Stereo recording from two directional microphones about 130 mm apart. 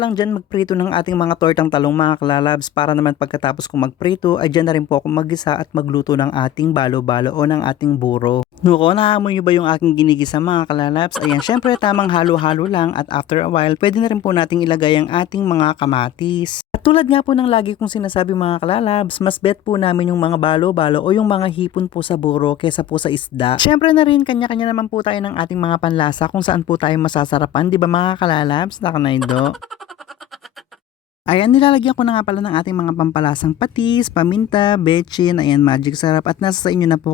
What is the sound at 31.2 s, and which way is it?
Speech, 45° left (ahead or behind).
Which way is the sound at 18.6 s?
45° left (ahead or behind).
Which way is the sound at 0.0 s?
30° left (ahead or behind).